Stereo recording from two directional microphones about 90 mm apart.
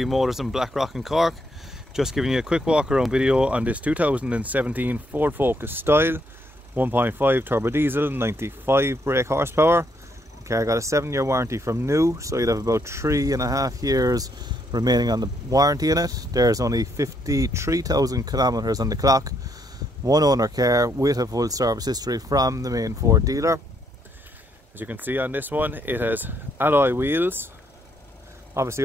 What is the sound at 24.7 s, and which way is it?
Speech, 20° right (ahead or behind).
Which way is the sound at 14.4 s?
50° right (ahead or behind).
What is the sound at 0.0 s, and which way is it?
Speech, centre (ahead or behind).